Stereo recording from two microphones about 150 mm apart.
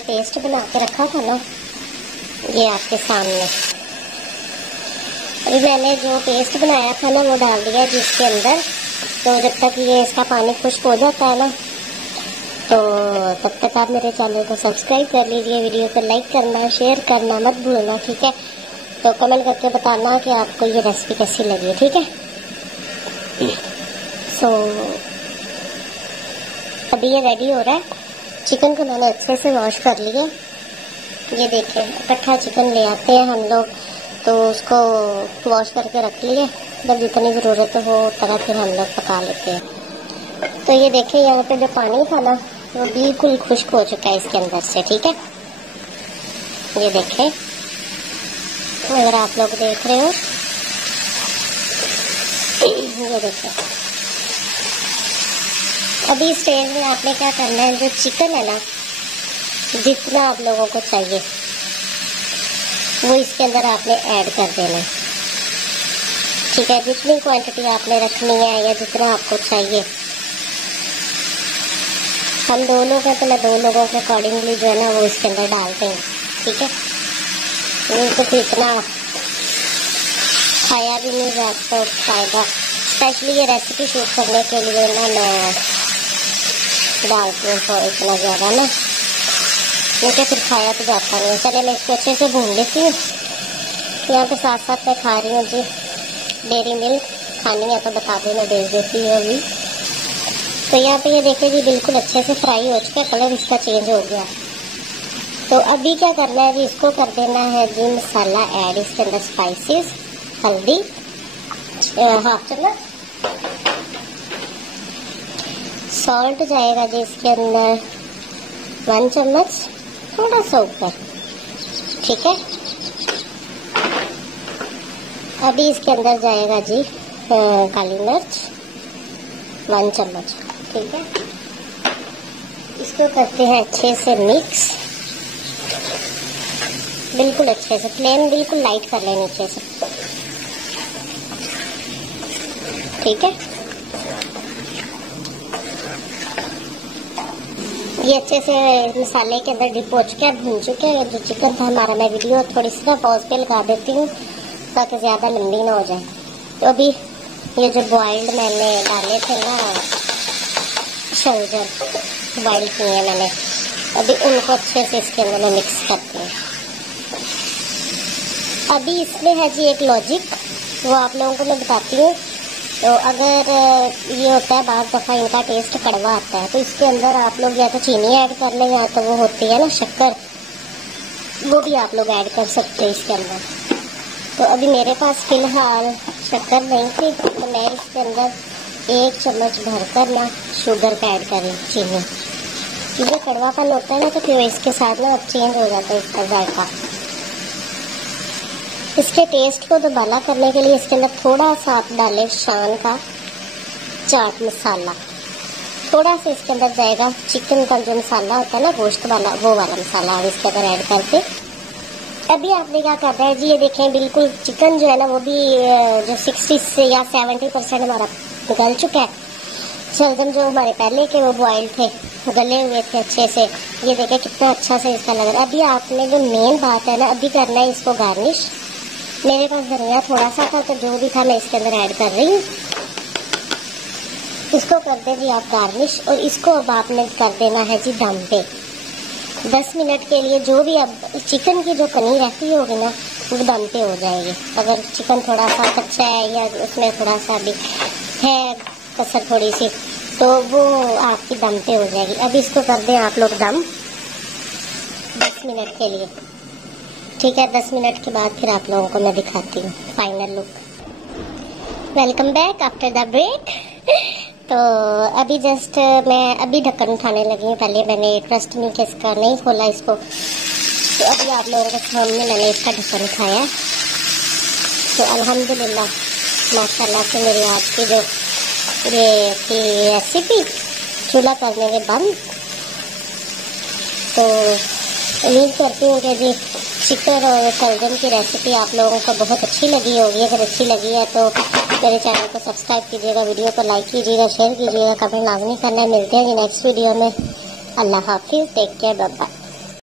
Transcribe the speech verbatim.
Paste बना के रखा था ना, ये आपके सामने अभी मैंने जो पेस्ट बनाया था ना वो डाल दिया जिसके अंदर। तो जब तक ये इसका पानी खुश्क हो जाता है ना, तो तब तक आप मेरे चैनल को सब्सक्राइब कर लीजिए, वीडियो को लाइक करना, शेयर करना मत भूलना, ठीक है। तो कमेंट करके बताना कि आपको ये रेसिपी कैसी लगी, ठीक है। सो अभी ये रेडी हो रहा है। चिकन को मैंने अच्छे से वॉश कर लिया। ये देखें, इकट्ठा चिकन ले आते हैं हम लोग, तो उसको वॉश करके रख लिए। जब जितनी ज़रूरत हो उतना फिर हम लोग पका लेते हैं। तो ये देखें, यहाँ पे जो पानी था ना वो बिल्कुल खुश्क हो चुका है इसके अंदर से, ठीक है। ये देखें, अगर आप लोग देख रहे हो, ये देखें। अभी इस स्टेज में आपने क्या करना है, जो चिकन है ना जितना आप लोगों को चाहिए वो इसके अंदर आपने ऐड कर देना है, ठीक है। जितनी क्वांटिटी आपने रखनी है या जितना आपको चाहिए, हम दो लोग हैं तो मैं दो लोगों के अकॉर्डिंगली जो है ना वो इसके अंदर डालते हैं, ठीक है। तो फिर इतना खाया भी नहीं जाता खाएगा। स्पेशली ये रेसिपी शूट करने के लिए ना मैं डालती हूँ तो इतना ज़्यादा ना, क्योंकि फिर खाया तो जाता नहीं। चले मैं इसको अच्छे से भून लेती हूँ। यहाँ पे साथ साथ मैं खा रही हूँ जी डेयरी मिल्क। खानी है तो बता दो, मैं भेज देती हूँ अभी। तो यहाँ पे ये देखिए जी बिल्कुल अच्छे से फ्राई हो चुका है, कलर इसका चेंज हो गया। तो अभी क्या करना है जी, इसको कर देना है जी मसाला ऐड इसके अंदर। स्पाइसेस, हल्दी हाफ चम्मच, सॉल्ट जाएगा जी इसके अंदर वन चम्मच, थोड़ा सा ऊपर, ठीक है। अभी इसके अंदर जाएगा जी काली मिर्च वन चम्मच, ठीक है। इसको करते हैं अच्छे से मिक्स, बिल्कुल अच्छे से। फ्लेम बिल्कुल लाइट कर लें नीचे से, ठीक है। ये अच्छे से मसाले के अंदर डिप हो चुके हैं, भून चुके हैं। जो चिकन था हमारा, मैं वीडियो थोड़ी सी ना पॉज पे लगा देती हूँ ताकि ज़्यादा लंबी ना हो जाए। तो अभी ये जो बॉइल्ड मैंने डाले थे ना शलजम, बॉइल किए हैं मैंने, अभी उनको अच्छे से इसके अंदर मैं मिक्स करती हूँ। अभी इसमें है जी एक लॉजिक, वो आप लोगों को मैं बताती हूँ। तो अगर ये होता है बार दफ़ा इनका टेस्ट कड़वा आता है, तो इसके अंदर आप लोग या तो चीनी ऐड कर लें या तो वो होती है ना शक्कर, वो भी आप लोग ऐड कर सकते हैं इसके अंदर। तो अभी मेरे पास फ़िलहाल शक्कर नहीं थी, तो मैं इसके अंदर एक चम्मच भरकर ना शुगर का ऐड करें, चीनी। क्योंकि कड़वापन होता है ना, तो फिर इसके साथ ना चेंज हो जाता है इसका जायका। इसके टेस्ट को दोबारा करने के लिए इसके अंदर थोड़ा सा आप डालें शान का चाट मसाला। थोड़ा सा इसके अंदर जाएगा चिकन का जो मसाला होता है ना गोश्त वाला, वो वाला मसाला आप इसके अंदर ऐड करके। अभी आपने क्या करना है जी, ये देखें बिल्कुल चिकन जो है ना वो भी जो सिक्सटी से या सेवेंटी परसेंट हमारा गल चुका है। शलजम जो हमारे पहले के वो बॉइल थे, गले हुए थे अच्छे से। ये देखें कितना अच्छा से इसका लग रहा है। अभी आपने जो मेन बात है ना, अभी करना है इसको गार्निश। मेरे पास धनिया थोड़ा सा था, तो जो भी था मैं इसके अंदर ऐड कर रही हूँ। इसको कर दे जी आप गार्निश, और इसको अब आपने कर देना है जी दम पे दस मिनट के लिए। जो भी अब चिकन की जो कनी रहती होगी ना वो दम पे हो जाएगी। अगर चिकन थोड़ा सा कच्चा है या उसमें थोड़ा सा भी है कसर थोड़ी सी, तो वो आपकी दम पे हो जाएगी। अब इसको कर दें आप लोग दम दस मिनट के लिए, ठीक है। दस मिनट के बाद फिर आप लोगों को मैं दिखाती हूँ final look. Welcome back after the break. तो अभी जस्ट मैं अभी ढक्कन उठाने लगी हूँ। पहले मैंने ट्रस्ट नहीं कि इसका नहीं खोला इसको, तो अभी आप लोगों के सामने मैंने इसका ढक्कन उठाया। तो अल्हम्दुलिल्लाह माशाल्लाह से मेरी आज की जो ये की रेसिपी चूल्हा करने के बंद। तो उम्मीद करती हूँ कि जी चिकन और शलजम की रेसिपी आप लोगों को बहुत अच्छी लगी होगी। अगर अच्छी लगी है तो मेरे चैनल को सब्सक्राइब कीजिएगा, वीडियो को लाइक कीजिएगा, शेयर कीजिएगा, कमेंट लाजमी करना है। मिलते हैं जी नेक्स्ट वीडियो में। अल्लाह हाफिज़, टेक केयर, बाय बाय।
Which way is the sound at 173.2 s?
40° right (ahead or behind).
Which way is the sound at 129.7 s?
40° right (ahead or behind).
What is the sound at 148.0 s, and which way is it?
A woman's voice, 45° right (ahead or behind).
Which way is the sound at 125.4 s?
45° right (ahead or behind).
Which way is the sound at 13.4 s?
35° right (ahead or behind).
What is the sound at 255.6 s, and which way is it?
Speech, 45° right (ahead or behind).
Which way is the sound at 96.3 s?
35° right (ahead or behind).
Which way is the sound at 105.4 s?
45° right (ahead or behind).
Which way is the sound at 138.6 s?
40° right (ahead or behind).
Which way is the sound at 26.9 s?
40° right (ahead or behind).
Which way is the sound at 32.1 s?
40° right (ahead or behind).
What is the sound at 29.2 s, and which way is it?
A woman's voice, 10° right (ahead or behind).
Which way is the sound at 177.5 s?
35° right (ahead or behind).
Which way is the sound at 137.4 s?
40° right (ahead or behind).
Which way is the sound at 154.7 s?
45° right (ahead or behind).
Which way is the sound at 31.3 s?
50° right (ahead or behind).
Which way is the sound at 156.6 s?
35° right (ahead or behind).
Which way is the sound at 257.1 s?
45° right (ahead or behind).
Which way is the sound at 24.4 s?
30° right (ahead or behind).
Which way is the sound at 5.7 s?
45° right (ahead or behind).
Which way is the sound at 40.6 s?
45° right (ahead or behind).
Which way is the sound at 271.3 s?
45° right (ahead or behind).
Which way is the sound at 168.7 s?
40° right (ahead or behind).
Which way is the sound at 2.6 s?
40° right (ahead or behind).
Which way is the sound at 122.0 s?
40° right (ahead or behind).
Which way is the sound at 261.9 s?
40° right (ahead or behind).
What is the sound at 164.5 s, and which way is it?
Speech, 40° right (ahead or behind).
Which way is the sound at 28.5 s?
25° right (ahead or behind).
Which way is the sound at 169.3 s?
35° right (ahead or behind).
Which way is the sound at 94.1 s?
35° right (ahead or behind).